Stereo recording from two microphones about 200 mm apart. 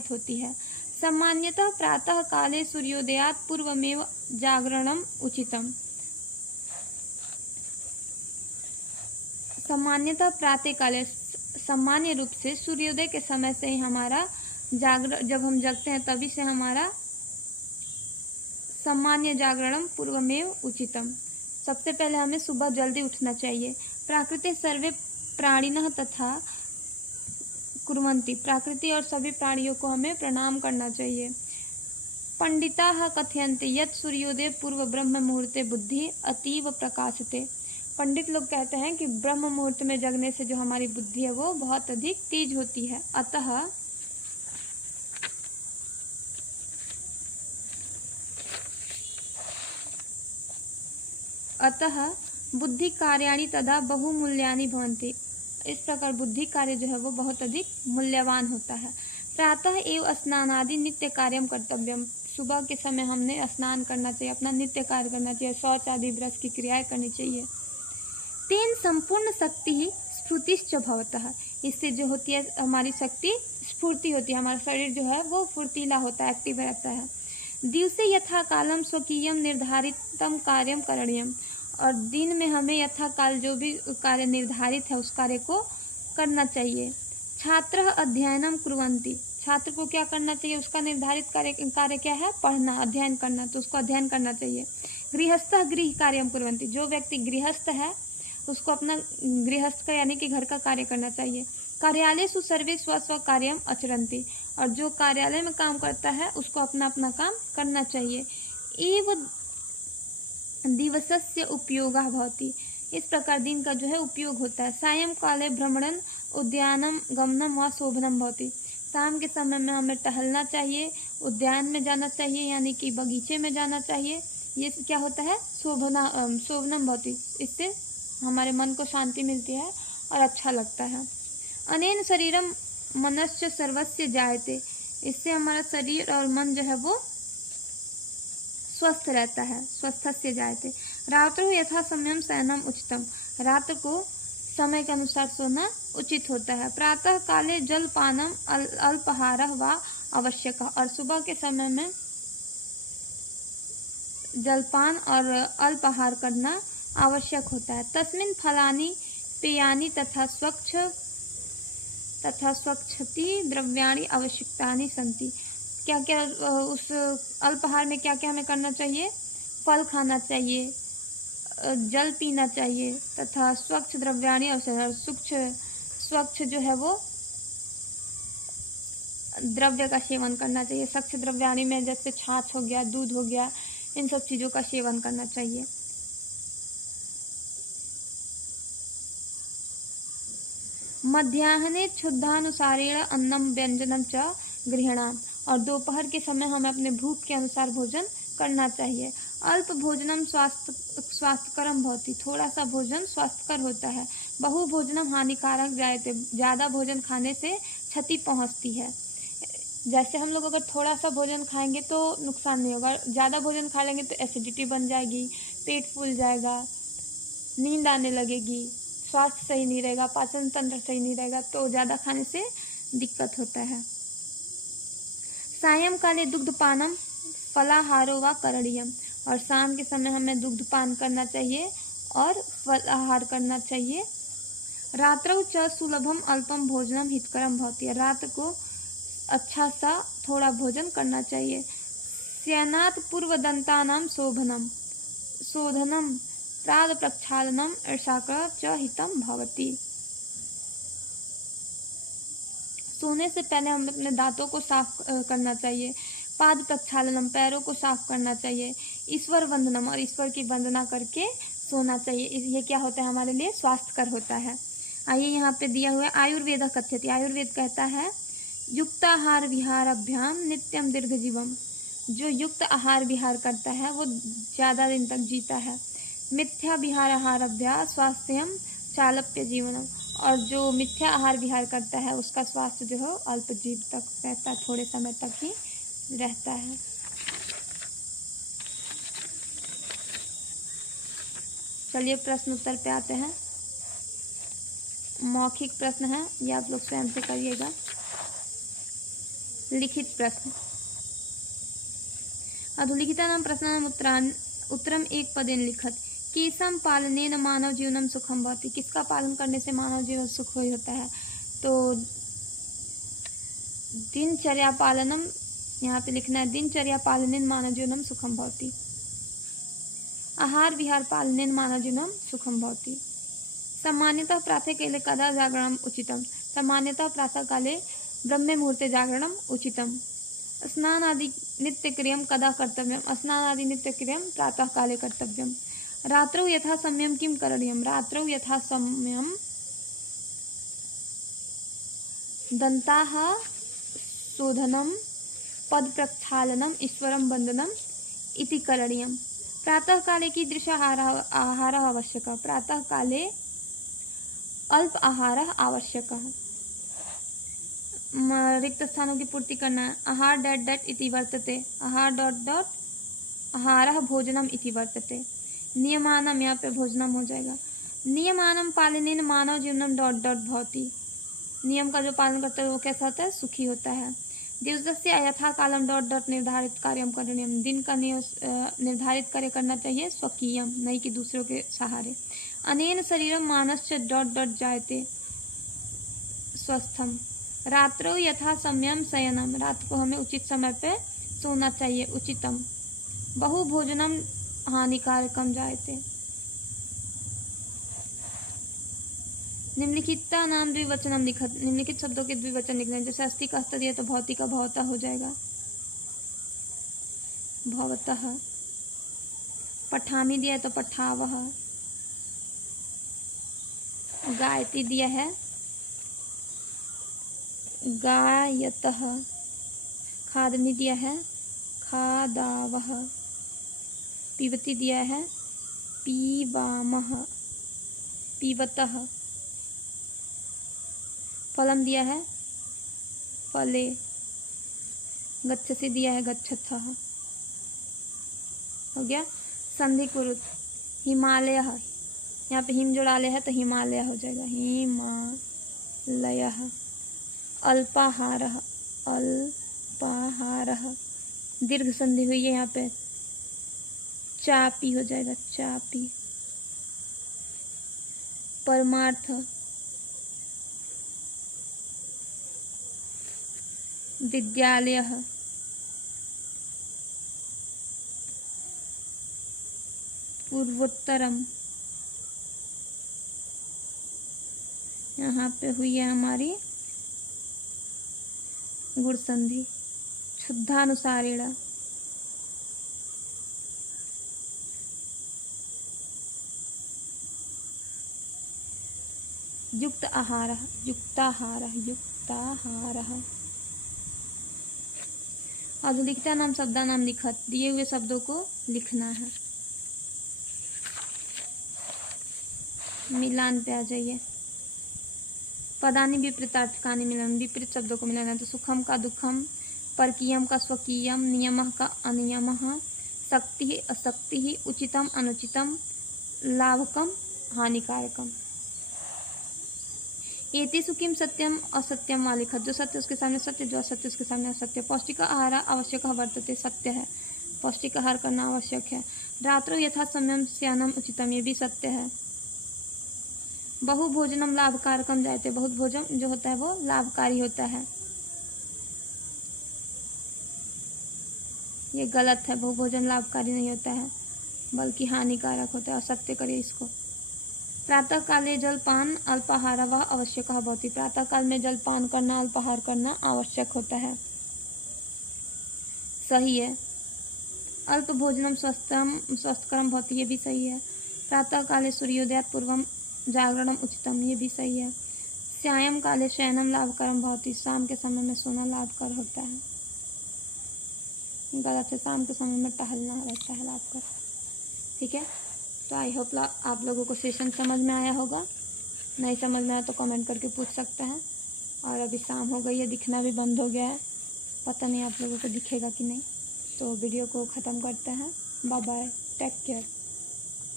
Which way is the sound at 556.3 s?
40° left (ahead or behind).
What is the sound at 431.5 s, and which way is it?
Speech, 45° left (ahead or behind).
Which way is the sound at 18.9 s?
40° left (ahead or behind).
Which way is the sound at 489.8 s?
40° left (ahead or behind).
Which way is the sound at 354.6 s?
45° left (ahead or behind).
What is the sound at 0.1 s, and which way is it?
Speech, 40° left (ahead or behind).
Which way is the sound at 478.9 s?
45° left (ahead or behind).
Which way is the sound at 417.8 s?
40° left (ahead or behind).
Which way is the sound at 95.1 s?
45° left (ahead or behind).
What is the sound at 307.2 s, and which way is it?
Speech, 45° left (ahead or behind).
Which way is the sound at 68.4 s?
45° left (ahead or behind).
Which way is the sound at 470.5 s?
45° left (ahead or behind).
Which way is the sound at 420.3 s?
45° left (ahead or behind).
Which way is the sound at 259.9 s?
40° left (ahead or behind).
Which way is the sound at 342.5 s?
40° left (ahead or behind).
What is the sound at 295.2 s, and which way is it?
Cricket, 40° left (ahead or behind).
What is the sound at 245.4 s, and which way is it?
Speech, 40° left (ahead or behind).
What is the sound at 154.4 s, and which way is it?
Cricket, 40° left (ahead or behind).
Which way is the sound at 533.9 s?
45° left (ahead or behind).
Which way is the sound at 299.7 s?
45° left (ahead or behind).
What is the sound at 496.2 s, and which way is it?
Speech, 45° left (ahead or behind).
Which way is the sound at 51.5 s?
45° left (ahead or behind).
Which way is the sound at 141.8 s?
45° left (ahead or behind).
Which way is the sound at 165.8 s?
40° left (ahead or behind).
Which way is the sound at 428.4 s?
45° left (ahead or behind).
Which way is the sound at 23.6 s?
40° left (ahead or behind).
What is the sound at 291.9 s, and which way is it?
Cricket, 40° left (ahead or behind).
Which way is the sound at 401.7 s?
45° left (ahead or behind).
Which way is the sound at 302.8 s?
45° left (ahead or behind).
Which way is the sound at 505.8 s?
45° left (ahead or behind).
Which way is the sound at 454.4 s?
45° left (ahead or behind).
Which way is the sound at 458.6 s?
45° left (ahead or behind).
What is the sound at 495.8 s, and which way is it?
Speech, 45° left (ahead or behind).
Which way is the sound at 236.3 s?
40° left (ahead or behind).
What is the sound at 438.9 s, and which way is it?
Speech, 45° left (ahead or behind).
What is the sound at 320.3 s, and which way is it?
Speech, 40° left (ahead or behind).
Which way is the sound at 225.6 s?
45° left (ahead or behind).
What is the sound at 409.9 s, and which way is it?
Speech, 45° left (ahead or behind).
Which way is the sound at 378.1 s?
40° left (ahead or behind).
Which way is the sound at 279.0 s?
40° left (ahead or behind).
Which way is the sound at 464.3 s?
45° left (ahead or behind).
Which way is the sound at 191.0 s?
45° left (ahead or behind).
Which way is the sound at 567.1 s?
40° left (ahead or behind).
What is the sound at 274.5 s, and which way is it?
Speech, 40° left (ahead or behind).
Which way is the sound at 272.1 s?
40° left (ahead or behind).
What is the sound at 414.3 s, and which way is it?
Speech, 40° left (ahead or behind).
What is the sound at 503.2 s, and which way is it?
Speech, 45° left (ahead or behind).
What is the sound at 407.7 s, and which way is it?
Speech, 40° left (ahead or behind).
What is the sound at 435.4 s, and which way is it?
Speech, 45° left (ahead or behind).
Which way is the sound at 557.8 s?
40° left (ahead or behind).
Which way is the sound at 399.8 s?
45° left (ahead or behind).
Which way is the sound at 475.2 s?
45° left (ahead or behind).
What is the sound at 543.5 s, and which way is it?
Speech, 40° left (ahead or behind).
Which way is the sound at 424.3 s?
45° left (ahead or behind).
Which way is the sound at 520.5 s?
45° left (ahead or behind).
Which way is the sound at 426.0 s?
40° left (ahead or behind).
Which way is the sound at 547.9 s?
45° left (ahead or behind).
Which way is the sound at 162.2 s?
45° left (ahead or behind).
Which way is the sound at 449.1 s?
45° left (ahead or behind).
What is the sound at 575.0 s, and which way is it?
Speech, 40° left (ahead or behind).